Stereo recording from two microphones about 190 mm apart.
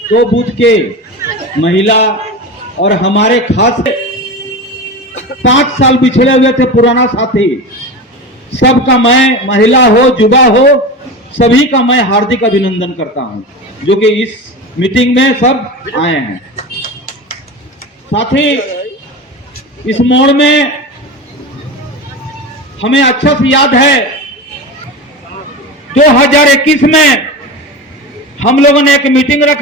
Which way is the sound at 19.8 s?
75° left (ahead or behind).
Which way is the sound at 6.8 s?
75° left (ahead or behind).